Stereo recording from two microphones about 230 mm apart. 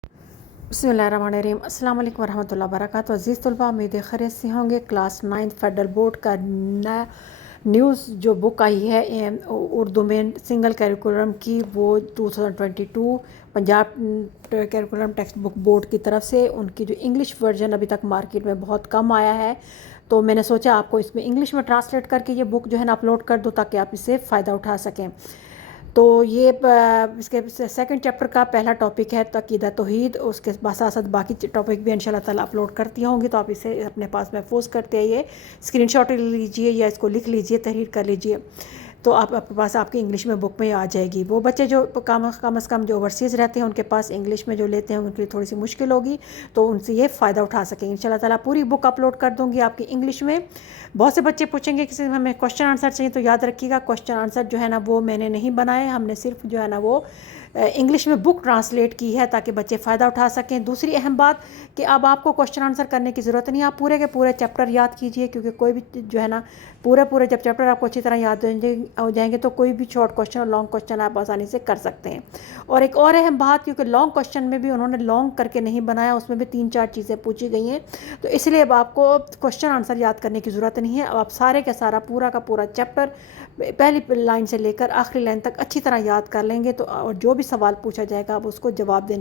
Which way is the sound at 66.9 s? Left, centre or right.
Left.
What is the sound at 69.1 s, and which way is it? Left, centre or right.
Speech, left.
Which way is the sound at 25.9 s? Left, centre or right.
Left.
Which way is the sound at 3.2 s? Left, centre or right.
Centre.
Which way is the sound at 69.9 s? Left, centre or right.
Left.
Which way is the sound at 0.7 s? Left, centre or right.
Left.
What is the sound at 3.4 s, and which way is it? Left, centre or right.
A woman's voice, left.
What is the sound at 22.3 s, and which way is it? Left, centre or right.
Speech, left.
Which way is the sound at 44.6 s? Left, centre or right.
Left.